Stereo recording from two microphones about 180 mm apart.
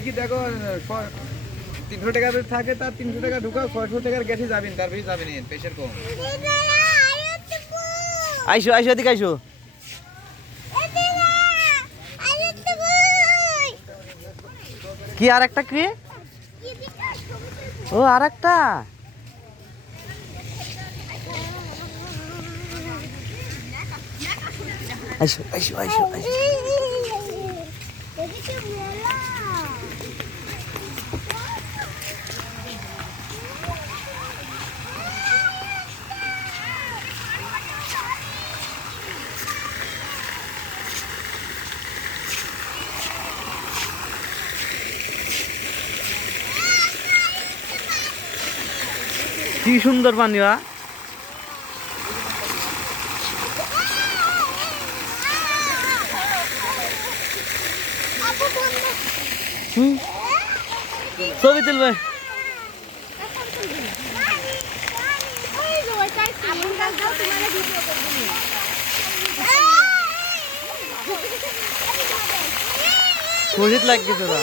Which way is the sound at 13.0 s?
45° right (ahead or behind).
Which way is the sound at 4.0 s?
40° right (ahead or behind).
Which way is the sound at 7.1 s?
25° left (ahead or behind).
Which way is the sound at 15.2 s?
10° right (ahead or behind).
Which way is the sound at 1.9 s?
65° right (ahead or behind).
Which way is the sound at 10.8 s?
35° left (ahead or behind).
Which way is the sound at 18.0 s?
10° right (ahead or behind).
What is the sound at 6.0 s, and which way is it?
Speech, 10° left (ahead or behind).